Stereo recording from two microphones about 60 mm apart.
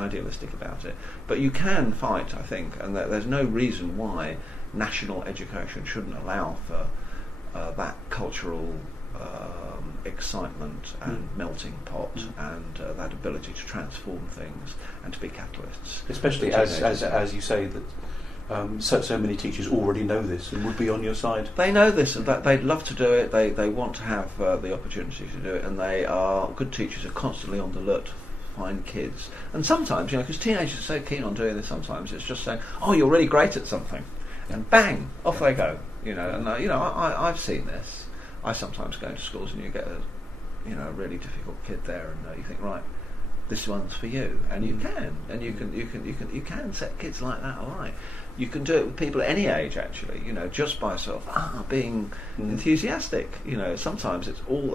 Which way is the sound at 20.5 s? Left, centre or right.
Centre.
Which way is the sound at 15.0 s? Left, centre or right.
Right.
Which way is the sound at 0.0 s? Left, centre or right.
Centre.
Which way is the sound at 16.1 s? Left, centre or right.
Centre.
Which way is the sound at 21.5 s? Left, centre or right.
Right.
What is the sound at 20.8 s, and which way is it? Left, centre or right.
Speech, centre.